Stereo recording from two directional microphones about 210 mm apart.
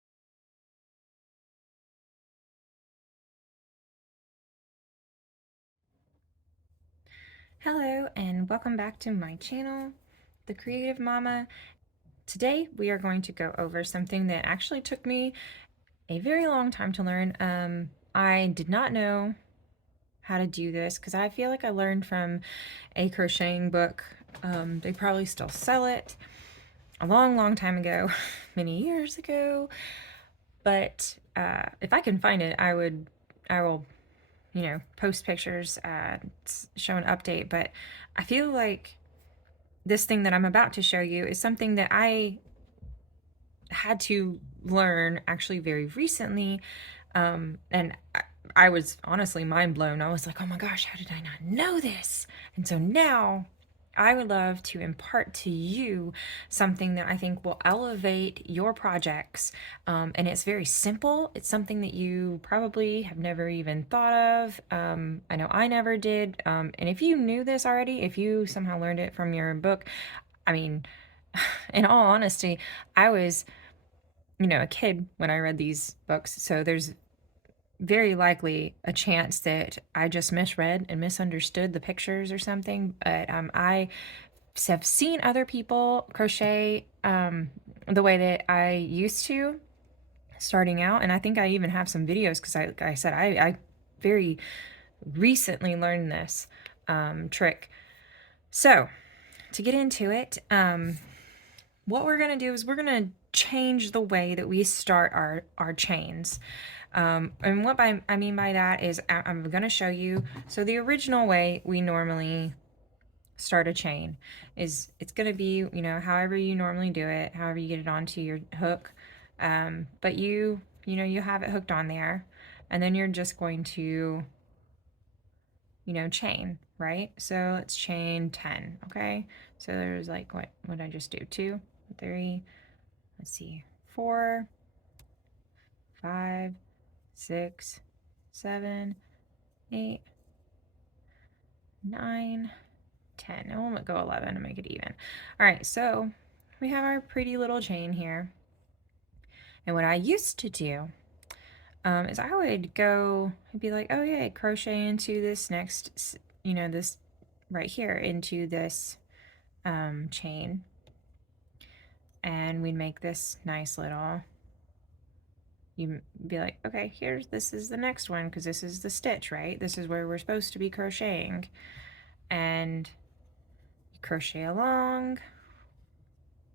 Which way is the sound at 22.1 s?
55° right (ahead or behind).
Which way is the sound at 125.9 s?
60° right (ahead or behind).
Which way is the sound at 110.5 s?
60° right (ahead or behind).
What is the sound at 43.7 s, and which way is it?
Speech, 60° right (ahead or behind).